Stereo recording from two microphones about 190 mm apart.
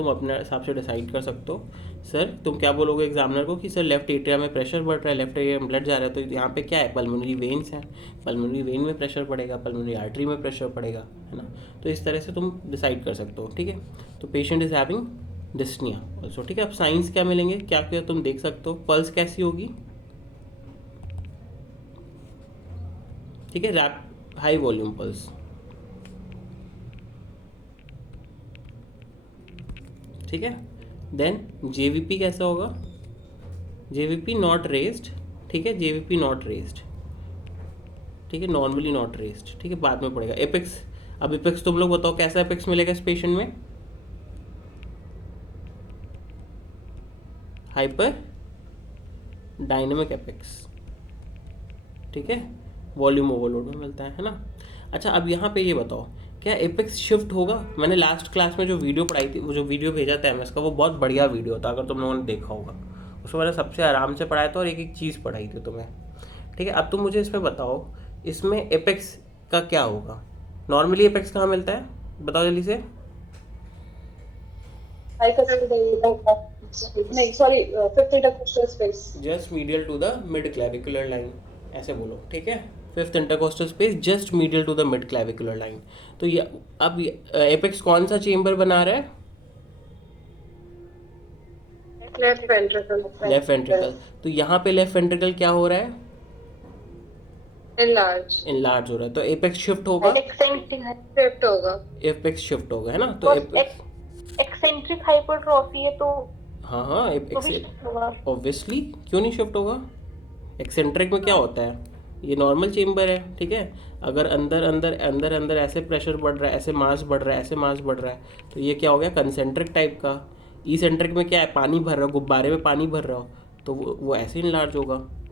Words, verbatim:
तुम अपने हिसाब से डिसाइड कर सकते हो। सर तुम क्या बोलोगे एग्जामिनर को कि सर लेफ्ट एट्रिया में प्रेशर बढ़ रहा है, लेफ्ट एट्रिया में ब्लड जा रहा है, तो यहाँ पे क्या है, पल्मोनरी वेन्स हैं, पल्मोनरी वेन में प्रेशर पड़ेगा, पल्मोनरी आर्टरी में प्रेशर पड़ेगा, है ना। तो इस तरह से तुम डिसाइड कर सकते हो, ठीक है। तो patient is having dyspnoea also, ठीक है। अब साइंस क्या मिलेंगे, क्या क्या तुम देख सकते हो, पल्स कैसी होगी, ठीक है, रैप हाई वॉल्यूम पल्स, ठीक है। देन जेवीपी कैसा होगा, जेवीपी नॉट रेज्ड, ठीक है, जेवीपी नॉट रेज्ड, ठीक है, नॉर्मली नॉट रेज्ड, ठीक है, बाद में पड़ेगा। एपेक्स, अब एपेक्स तुम लोग बताओ कैसा एपेक्स मिलेगा इस पेशेंट में, हाइपर डायनेमिक एपेक्स, ठीक है, वॉल्यूम ओवरलोड में मिलता है, है ना। अच्छा अब यहाँ पे ये बताओ क्या एपेक्स शिफ्ट होगा, मैंने लास्ट क्लास में जो वीडियो पढ़ाई थी, वो जो वीडियो भेजा था एमएस का, वो बहुत बढ़िया वीडियो था, अगर तुम लोगों ने देखा होगा, उसमें मैंने सबसे आराम से पढ़ाया था और एक एक चीज़ पढ़ाई थी तुम्हें, ठीक है। अब तुम मुझे इसमें बताओ इसमें एपेक्स का क्या होगा, नॉर्मली एपेक्स कहाँ मिलता है, बताओ जल्दी से। नहीं sorry, fifth intercostal space just medial to the mid clavicular line, ऐसे बोलो, ठीक है, fifth intercostal space just medial to the mid clavicular line. तो ये अब एपेक्स कौन सा चेंबर बना रहा है, लेफ्ट वेंट्रिकल, लेफ्ट वेंट्रिकल। तो यहाँ पे लेफ्ट वेंट्रिकल क्या हो रहा है, इनलार्ज, इनलार्ज हो रहा है, तो एपेक्स शिफ्ट होगा, शिफ्ट होगा, एपेक्स शिफ्ट होगा, है ना। तो एक्सेंट्रिक हाइपरट्रॉफी है तो हाँ हाँ ऑब्वियसली क्यों नहीं शिफ्ट होगा, एक्सेंट्रिक में क्या होता है, ये नॉर्मल चेम्बर है, ठीक है, अगर अंदर अंदर अंदर अंदर ऐसे प्रेशर बढ़ रहा है, ऐसे मास बढ़ रहा है, ऐसे मास बढ़ रहा है, तो ये क्या हो गया कंसेंट्रिक टाइप का। ई सेंट्रिक में क्या है, पानी भर रहा हो, गुब्बारे में पानी भर रहा हो, तो वो वो ऐसे इनलार्ज होगा,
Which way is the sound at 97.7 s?
15° right (ahead or behind).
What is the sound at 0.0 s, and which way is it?
A man's voice, 35° left (ahead or behind).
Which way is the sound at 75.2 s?
15° right (ahead or behind).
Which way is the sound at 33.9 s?
30° left (ahead or behind).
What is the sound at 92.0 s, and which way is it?
A woman's voice, 15° right (ahead or behind).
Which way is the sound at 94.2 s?
25° left (ahead or behind).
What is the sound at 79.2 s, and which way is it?
Speech, 20° left (ahead or behind).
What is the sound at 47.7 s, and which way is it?
Speech, 30° left (ahead or behind).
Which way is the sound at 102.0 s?
25° left (ahead or behind).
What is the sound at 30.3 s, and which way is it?
Speech, 30° left (ahead or behind).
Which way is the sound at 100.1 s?
15° right (ahead or behind).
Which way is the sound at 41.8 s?
30° left (ahead or behind).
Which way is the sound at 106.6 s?
25° left (ahead or behind).